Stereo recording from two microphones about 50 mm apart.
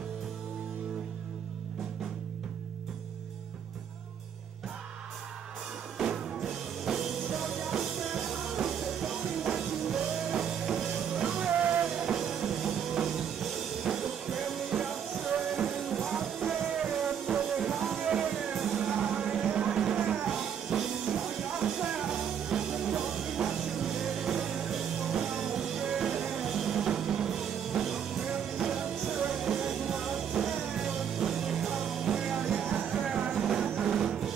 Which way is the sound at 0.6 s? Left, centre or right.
Centre.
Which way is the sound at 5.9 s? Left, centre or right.
Centre.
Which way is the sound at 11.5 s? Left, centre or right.
Right.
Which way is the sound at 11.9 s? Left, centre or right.
Centre.